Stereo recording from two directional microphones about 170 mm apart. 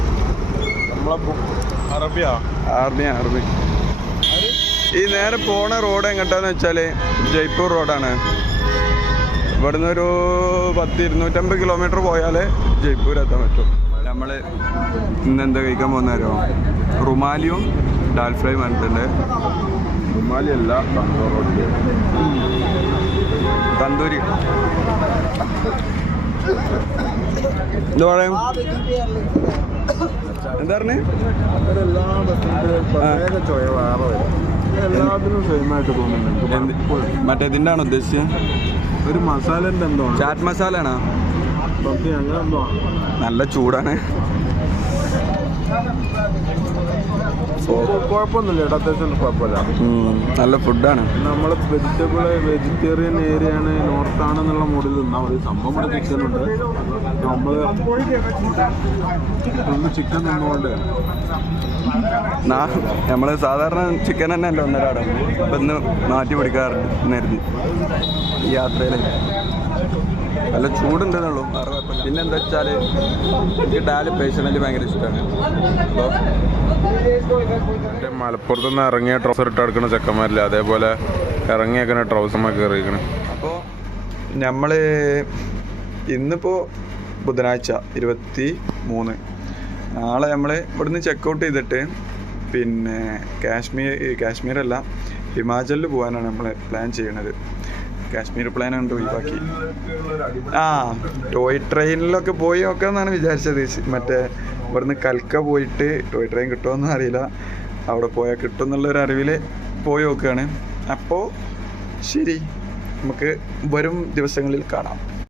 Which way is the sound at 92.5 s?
5° right (ahead or behind).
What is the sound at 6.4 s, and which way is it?
Speech, 15° left (ahead or behind).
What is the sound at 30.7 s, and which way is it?
Speech, 60° right (ahead or behind).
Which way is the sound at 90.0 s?
5° left (ahead or behind).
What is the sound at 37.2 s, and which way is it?
Speech, 45° right (ahead or behind).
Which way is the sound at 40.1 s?
25° right (ahead or behind).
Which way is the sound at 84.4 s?
Centre (ahead or behind).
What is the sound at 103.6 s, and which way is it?
Speech, 5° right (ahead or behind).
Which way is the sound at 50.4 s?
60° right (ahead or behind).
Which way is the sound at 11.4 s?
10° left (ahead or behind).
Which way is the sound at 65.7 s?
15° right (ahead or behind).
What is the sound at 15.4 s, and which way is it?
Speech, 10° right (ahead or behind).